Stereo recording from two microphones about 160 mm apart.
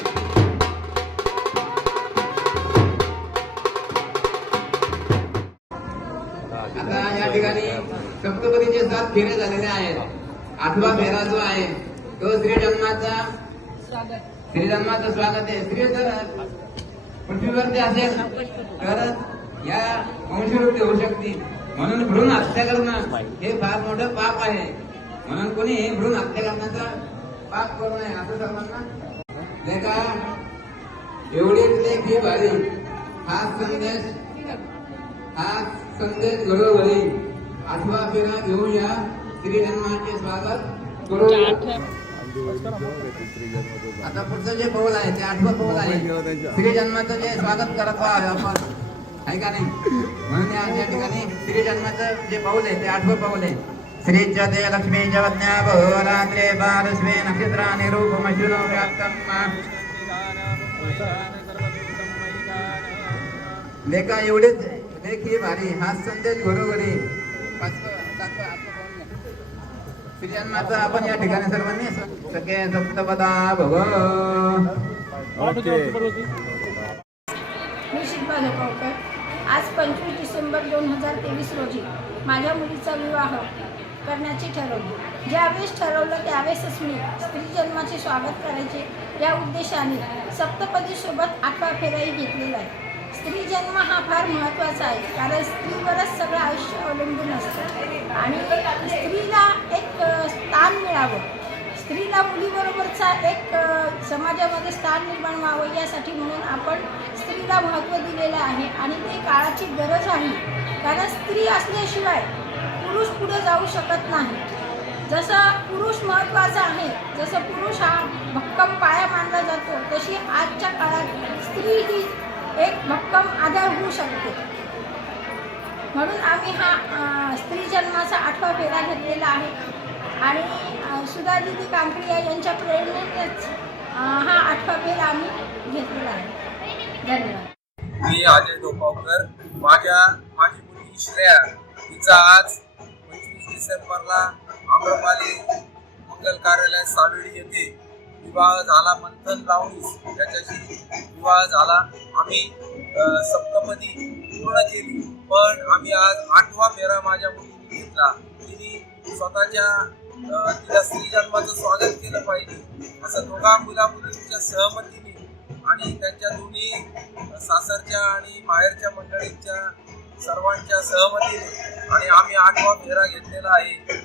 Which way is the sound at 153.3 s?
25° right (ahead or behind).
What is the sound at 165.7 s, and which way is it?
Speech, 30° right (ahead or behind).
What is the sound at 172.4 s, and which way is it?
Speech, 30° right (ahead or behind).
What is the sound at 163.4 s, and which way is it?
Speech, 30° right (ahead or behind).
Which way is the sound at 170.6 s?
30° right (ahead or behind).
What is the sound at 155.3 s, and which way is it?
Speech, 30° right (ahead or behind).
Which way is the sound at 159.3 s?
30° right (ahead or behind).